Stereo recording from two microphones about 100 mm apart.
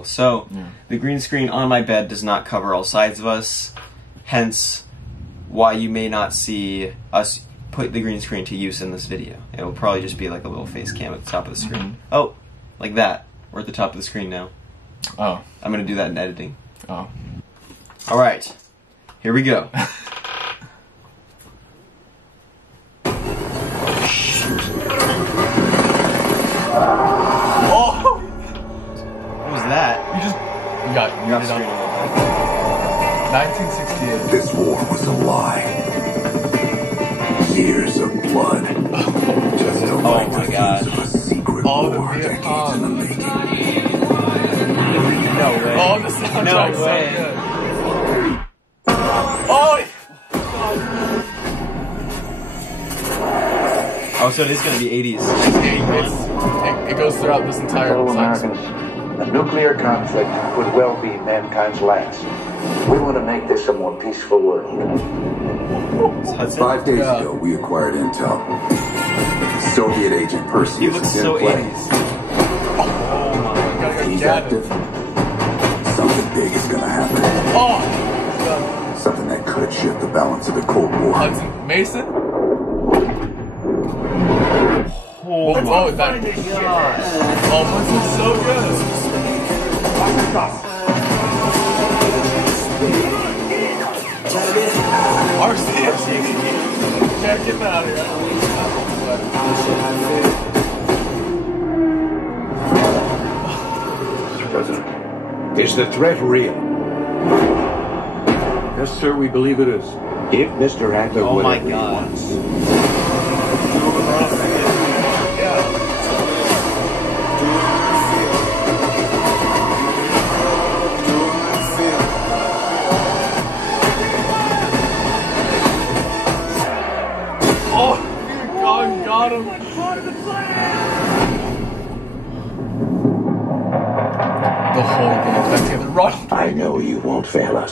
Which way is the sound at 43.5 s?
20° left (ahead or behind).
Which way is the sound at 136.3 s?
15° left (ahead or behind).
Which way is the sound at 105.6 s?
20° left (ahead or behind).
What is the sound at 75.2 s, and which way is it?
Music, 20° left (ahead or behind).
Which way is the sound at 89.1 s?
20° left (ahead or behind).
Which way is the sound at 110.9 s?
20° left (ahead or behind).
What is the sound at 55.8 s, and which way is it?
Speech, 20° left (ahead or behind).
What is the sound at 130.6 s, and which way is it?
Music, 20° left (ahead or behind).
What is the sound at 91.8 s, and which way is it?
Music, 20° left (ahead or behind).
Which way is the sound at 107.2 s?
15° left (ahead or behind).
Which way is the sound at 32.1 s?
20° left (ahead or behind).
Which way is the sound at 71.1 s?
15° left (ahead or behind).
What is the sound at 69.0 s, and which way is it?
Music, 15° left (ahead or behind).